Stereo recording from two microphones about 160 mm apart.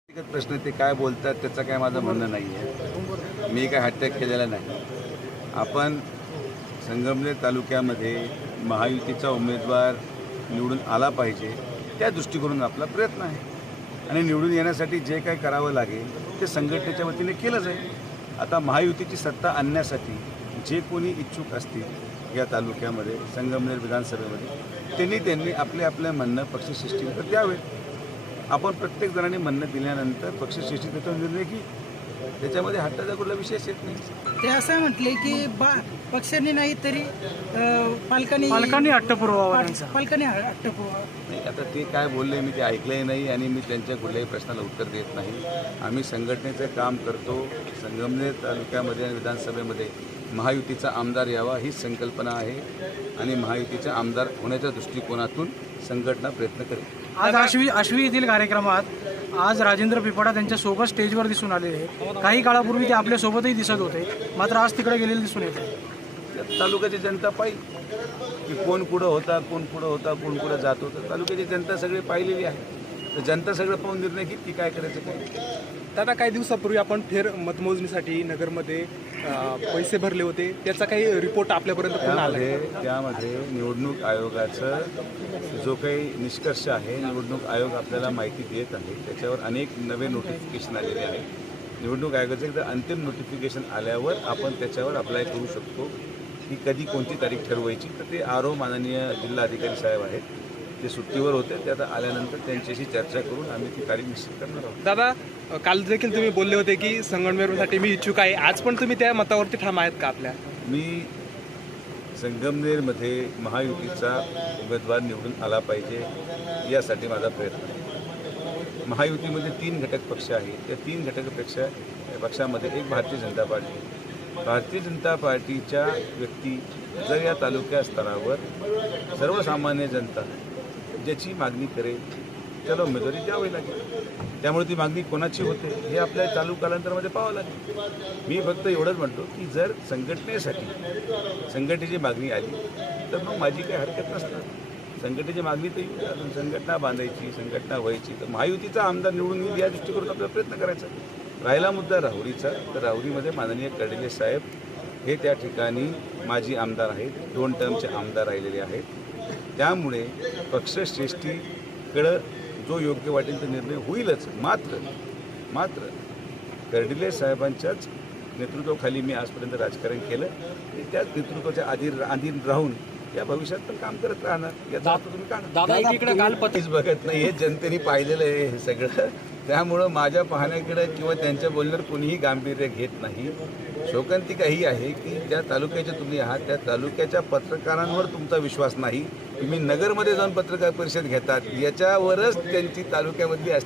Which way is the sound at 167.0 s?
10° left (ahead or behind).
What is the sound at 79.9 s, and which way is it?
A man's voice, 10° right (ahead or behind).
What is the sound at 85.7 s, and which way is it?
Speech, centre (ahead or behind).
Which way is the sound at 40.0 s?
65° left (ahead or behind).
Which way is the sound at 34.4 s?
80° left.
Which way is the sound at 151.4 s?
5° left (ahead or behind).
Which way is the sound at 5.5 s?
Centre (ahead or behind).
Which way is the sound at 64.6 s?
20° left (ahead or behind).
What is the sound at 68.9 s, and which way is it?
A man's voice, 5° left (ahead or behind).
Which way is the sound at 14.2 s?
Centre (ahead or behind).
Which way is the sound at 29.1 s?
5° left (ahead or behind).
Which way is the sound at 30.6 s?
Centre (ahead or behind).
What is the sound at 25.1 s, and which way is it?
A man's voice, centre (ahead or behind).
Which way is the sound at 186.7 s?
5° left (ahead or behind).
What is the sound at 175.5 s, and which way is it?
A man's voice, 55° left (ahead or behind).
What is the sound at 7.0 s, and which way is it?
Speech, 5° left (ahead or behind).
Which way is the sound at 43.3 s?
35° left (ahead or behind).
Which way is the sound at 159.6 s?
5° left (ahead or behind).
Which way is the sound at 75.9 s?
10° right (ahead or behind).